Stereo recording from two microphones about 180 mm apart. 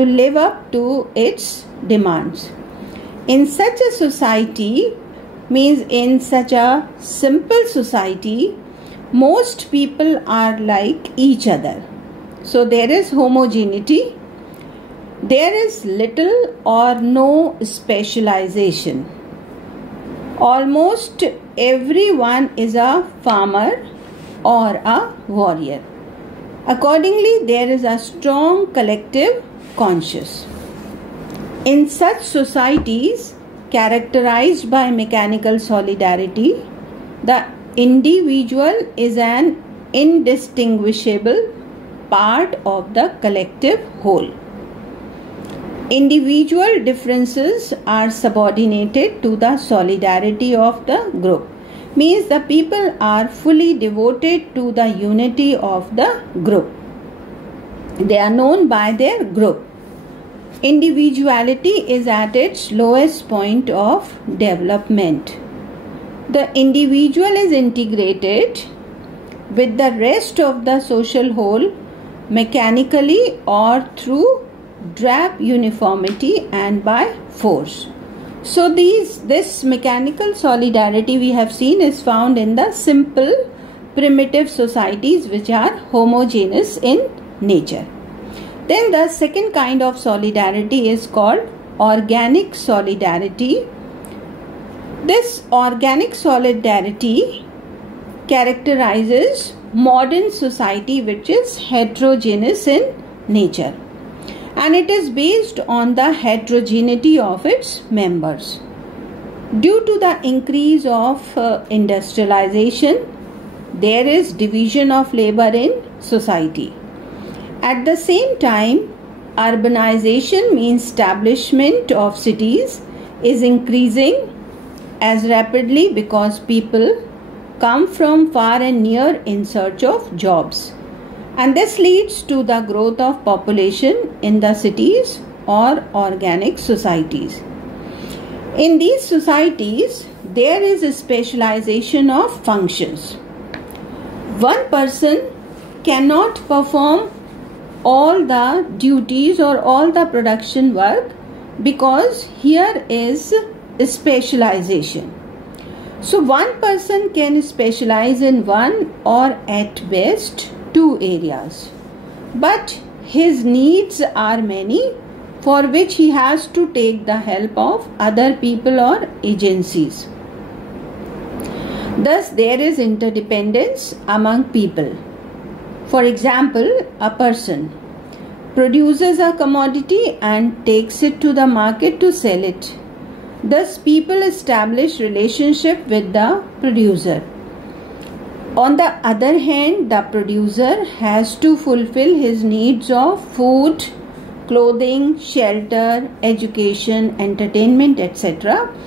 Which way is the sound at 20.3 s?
30° right (ahead or behind).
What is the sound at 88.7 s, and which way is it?
A woman's voice, 30° right (ahead or behind).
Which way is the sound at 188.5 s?
25° right (ahead or behind).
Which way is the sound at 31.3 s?
30° right (ahead or behind).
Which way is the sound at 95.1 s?
30° right (ahead or behind).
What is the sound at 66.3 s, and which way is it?
A woman's voice, 30° right (ahead or behind).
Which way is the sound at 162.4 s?
30° right (ahead or behind).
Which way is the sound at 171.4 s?
25° right (ahead or behind).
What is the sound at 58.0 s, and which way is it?
A woman's voice, 30° right (ahead or behind).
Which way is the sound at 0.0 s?
30° right (ahead or behind).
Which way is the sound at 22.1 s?
30° right (ahead or behind).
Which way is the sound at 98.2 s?
30° right (ahead or behind).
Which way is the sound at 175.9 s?
25° right (ahead or behind).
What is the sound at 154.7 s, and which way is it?
A woman's voice, 30° right (ahead or behind).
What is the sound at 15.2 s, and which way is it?
A woman's voice, 30° right (ahead or behind).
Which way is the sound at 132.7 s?
30° right (ahead or behind).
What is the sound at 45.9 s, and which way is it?
A woman's voice, 30° right (ahead or behind).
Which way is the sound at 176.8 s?
30° right (ahead or behind).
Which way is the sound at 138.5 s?
30° right (ahead or behind).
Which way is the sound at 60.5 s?
30° right (ahead or behind).